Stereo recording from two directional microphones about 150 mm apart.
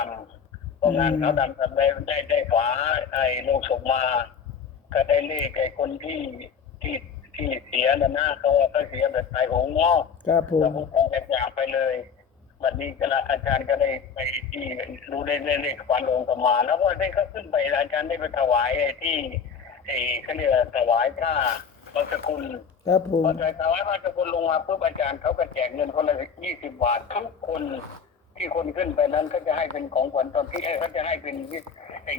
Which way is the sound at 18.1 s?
35° left (ahead or behind).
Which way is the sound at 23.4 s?
50° left (ahead or behind).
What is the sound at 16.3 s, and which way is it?
A man's voice, 35° left (ahead or behind).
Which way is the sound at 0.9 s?
40° left (ahead or behind).